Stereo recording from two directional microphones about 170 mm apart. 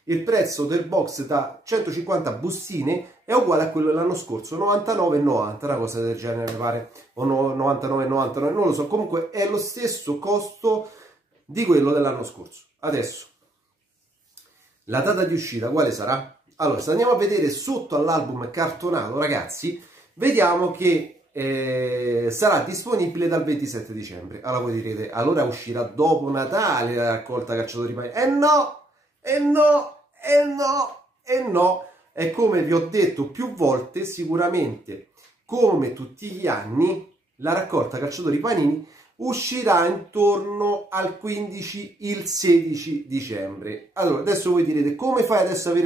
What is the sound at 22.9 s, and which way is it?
Speech, 20° right (ahead or behind).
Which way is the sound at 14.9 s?
15° right (ahead or behind).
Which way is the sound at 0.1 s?
20° right (ahead or behind).